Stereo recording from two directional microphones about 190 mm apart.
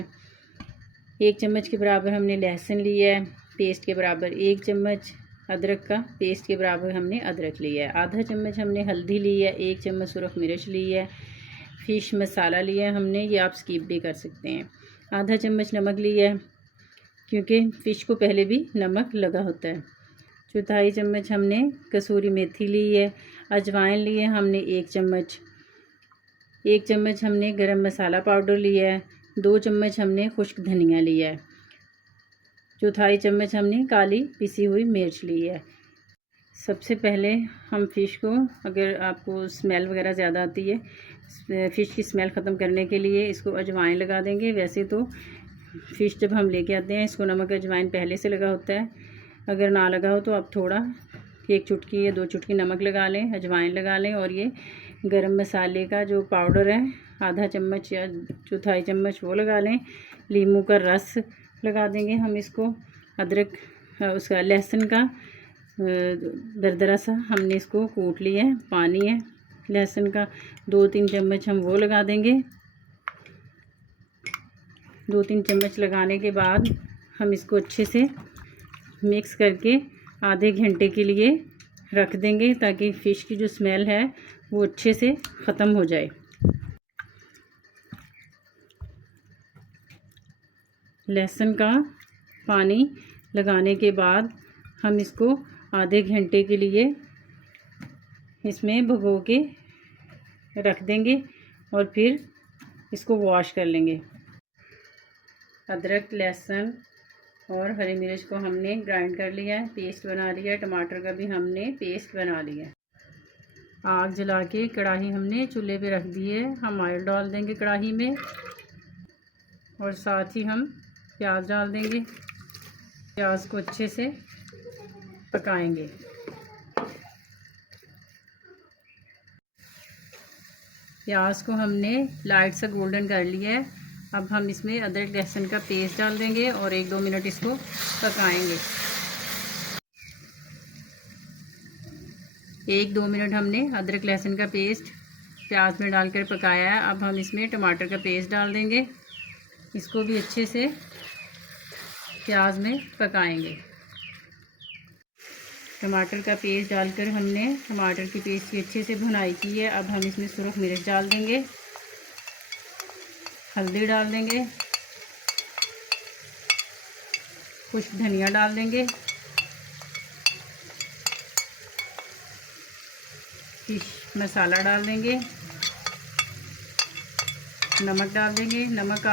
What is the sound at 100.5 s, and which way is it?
Speech, 40° right (ahead or behind).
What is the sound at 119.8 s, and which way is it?
Speech, 60° left (ahead or behind).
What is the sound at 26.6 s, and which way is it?
Speech, 40° right (ahead or behind).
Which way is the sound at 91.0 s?
35° right (ahead or behind).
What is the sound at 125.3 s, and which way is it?
Speech, 60° left (ahead or behind).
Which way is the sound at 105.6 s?
45° right (ahead or behind).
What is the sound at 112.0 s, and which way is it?
A woman's voice, 45° right (ahead or behind).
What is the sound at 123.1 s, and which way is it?
Speech, 65° left (ahead or behind).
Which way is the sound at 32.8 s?
40° right (ahead or behind).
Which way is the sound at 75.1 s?
40° right (ahead or behind).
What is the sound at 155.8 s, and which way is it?
Speech, 50° left (ahead or behind).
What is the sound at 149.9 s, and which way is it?
Speech, 60° left (ahead or behind).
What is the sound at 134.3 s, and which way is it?
Speech, 60° left (ahead or behind).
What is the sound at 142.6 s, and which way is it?
Speech, 60° left (ahead or behind).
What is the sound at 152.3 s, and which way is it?
Speech, 60° left (ahead or behind).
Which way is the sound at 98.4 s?
30° right (ahead or behind).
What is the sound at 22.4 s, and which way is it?
Speech, 40° right (ahead or behind).